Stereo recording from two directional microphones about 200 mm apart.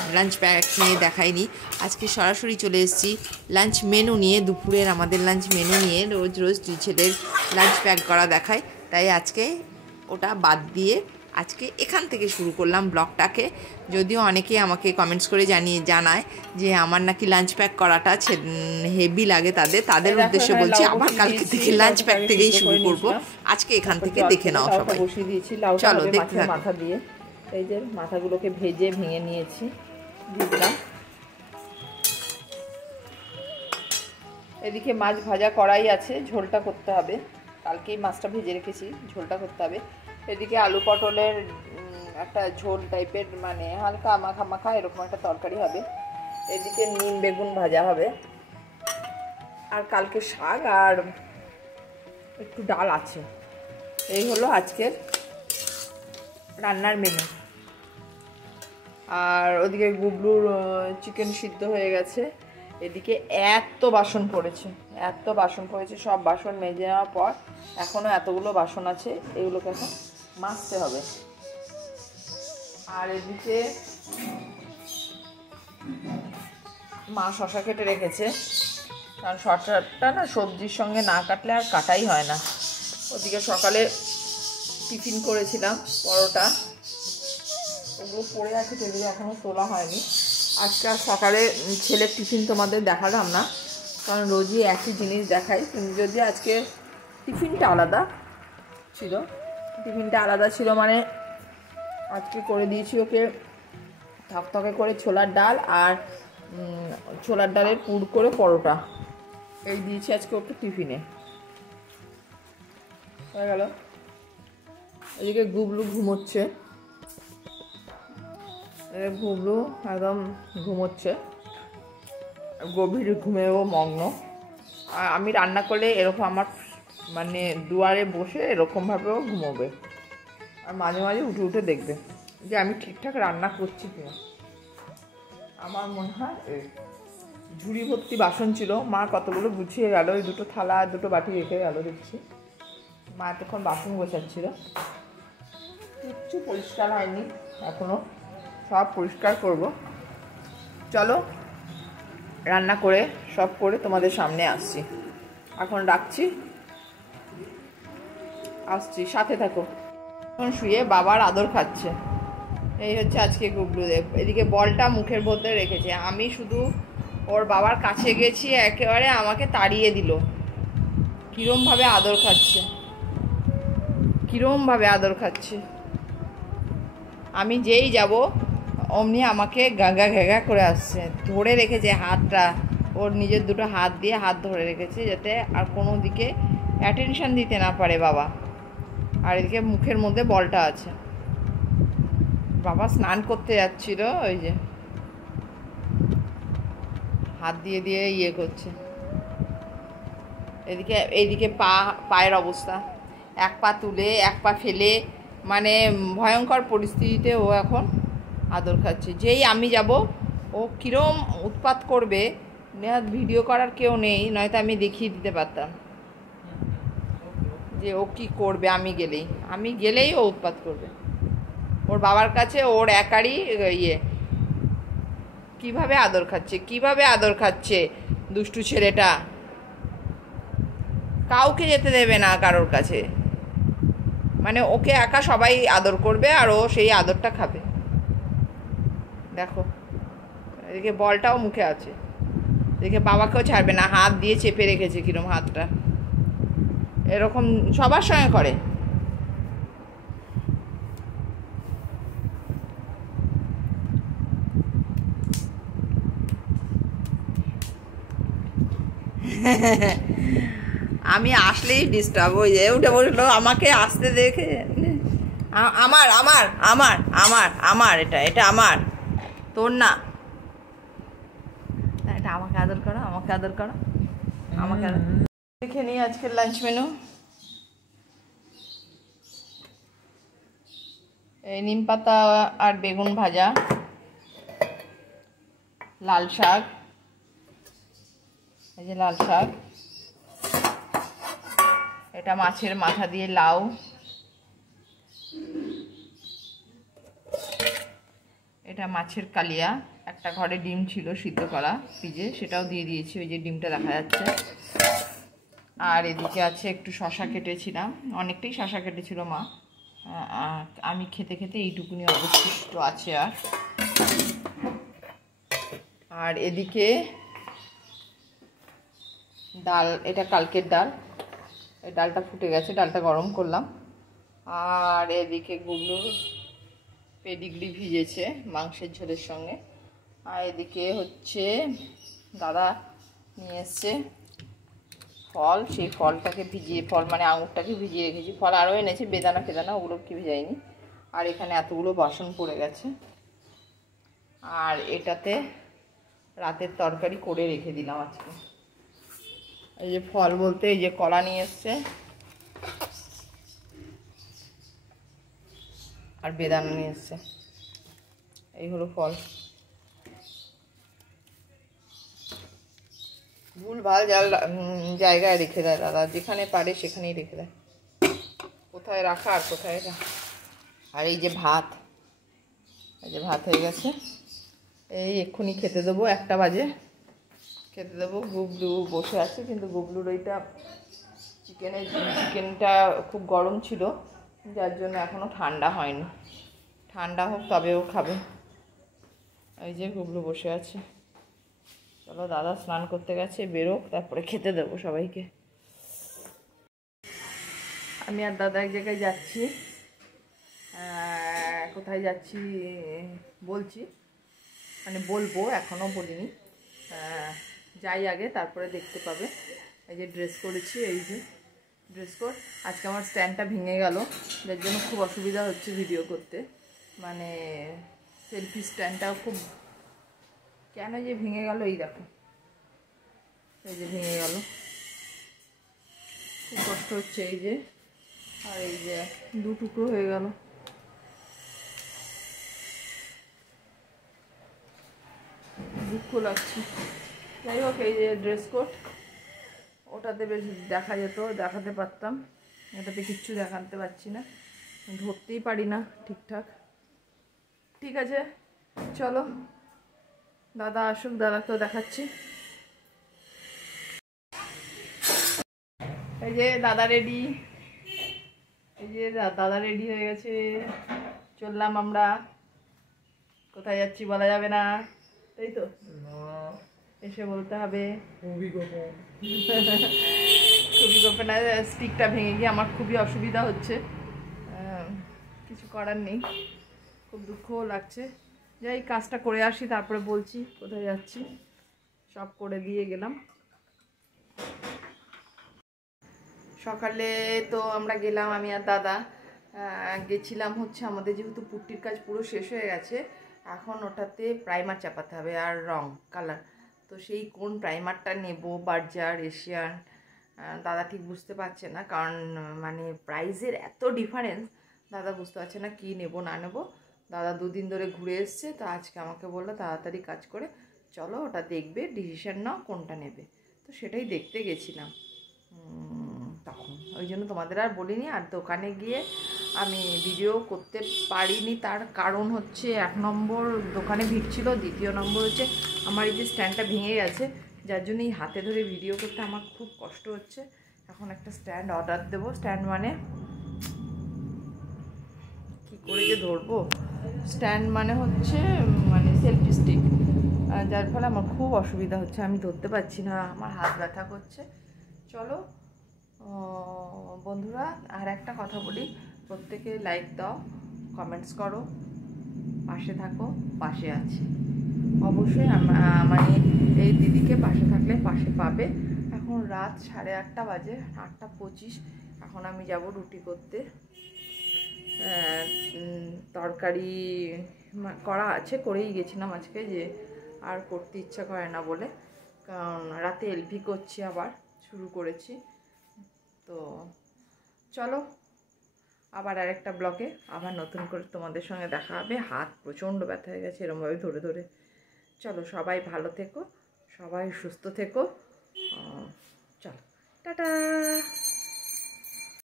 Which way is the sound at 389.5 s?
Centre (ahead or behind).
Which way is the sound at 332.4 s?
15° left (ahead or behind).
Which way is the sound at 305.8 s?
5° left (ahead or behind).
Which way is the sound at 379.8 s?
5° left (ahead or behind).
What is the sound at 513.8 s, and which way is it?
Speech, centre (ahead or behind).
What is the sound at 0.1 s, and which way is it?
Speech, 20° right (ahead or behind).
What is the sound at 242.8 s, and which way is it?
Speech, centre (ahead or behind).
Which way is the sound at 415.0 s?
Centre (ahead or behind).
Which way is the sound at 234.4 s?
Centre (ahead or behind).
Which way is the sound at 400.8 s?
10° right (ahead or behind).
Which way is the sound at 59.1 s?
5° left (ahead or behind).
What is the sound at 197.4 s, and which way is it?
Speech, 5° left (ahead or behind).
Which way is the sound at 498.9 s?
5° left (ahead or behind).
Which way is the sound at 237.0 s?
Centre (ahead or behind).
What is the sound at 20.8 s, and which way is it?
Speech, 15° right (ahead or behind).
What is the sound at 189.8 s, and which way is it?
Speech, 5° left (ahead or behind).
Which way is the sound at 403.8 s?
10° right (ahead or behind).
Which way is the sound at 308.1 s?
5° left (ahead or behind).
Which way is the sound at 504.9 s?
Centre (ahead or behind).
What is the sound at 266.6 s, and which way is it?
Speech, centre (ahead or behind).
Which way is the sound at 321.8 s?
10° left (ahead or behind).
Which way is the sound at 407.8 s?
10° right (ahead or behind).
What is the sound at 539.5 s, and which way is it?
A woman's voice, centre (ahead or behind).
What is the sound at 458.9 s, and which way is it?
Speech, 15° left (ahead or behind).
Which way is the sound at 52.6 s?
10° left (ahead or behind).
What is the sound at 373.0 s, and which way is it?
Speech, 20° right (ahead or behind).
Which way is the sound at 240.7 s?
5° left (ahead or behind).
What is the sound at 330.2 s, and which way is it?
A woman's voice, 15° left (ahead or behind).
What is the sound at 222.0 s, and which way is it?
A woman's voice, 5° left (ahead or behind).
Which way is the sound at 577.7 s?
5° right (ahead or behind).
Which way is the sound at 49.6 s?
15° left (ahead or behind).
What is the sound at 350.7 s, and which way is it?
Speech, centre (ahead or behind).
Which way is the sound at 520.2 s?
Centre (ahead or behind).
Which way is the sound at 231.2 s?
5° right (ahead or behind).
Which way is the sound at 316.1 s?
10° left (ahead or behind).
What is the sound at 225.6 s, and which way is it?
A woman's voice, centre (ahead or behind).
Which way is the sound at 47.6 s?
10° left (ahead or behind).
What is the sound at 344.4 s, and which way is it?
Speech, 10° left (ahead or behind).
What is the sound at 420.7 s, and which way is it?
Speech, 10° right (ahead or behind).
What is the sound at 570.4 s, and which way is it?
Speech, 5° right (ahead or behind).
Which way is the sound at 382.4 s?
5° left (ahead or behind).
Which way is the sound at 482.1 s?
Centre (ahead or behind).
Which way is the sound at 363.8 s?
10° right (ahead or behind).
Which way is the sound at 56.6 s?
15° left (ahead or behind).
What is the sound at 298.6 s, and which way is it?
Speech, 5° left (ahead or behind).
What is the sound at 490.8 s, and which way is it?
Speech, centre (ahead or behind).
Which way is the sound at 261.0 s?
Centre (ahead or behind).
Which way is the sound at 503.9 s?
10° right (ahead or behind).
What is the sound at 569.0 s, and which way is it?
Speech, 15° right (ahead or behind).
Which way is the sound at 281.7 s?
5° left (ahead or behind).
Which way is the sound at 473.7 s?
5° right (ahead or behind).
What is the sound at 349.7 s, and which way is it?
A woman's voice, 25° left (ahead or behind).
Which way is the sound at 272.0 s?
Centre (ahead or behind).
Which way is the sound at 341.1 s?
10° left (ahead or behind).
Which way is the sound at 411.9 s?
5° right (ahead or behind).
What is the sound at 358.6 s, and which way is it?
Speech, 10° right (ahead or behind).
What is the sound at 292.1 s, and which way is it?
Speech, 5° left (ahead or behind).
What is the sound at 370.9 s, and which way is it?
Speech, 15° right (ahead or behind).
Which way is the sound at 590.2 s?
5° right (ahead or behind).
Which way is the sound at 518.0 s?
Centre (ahead or behind).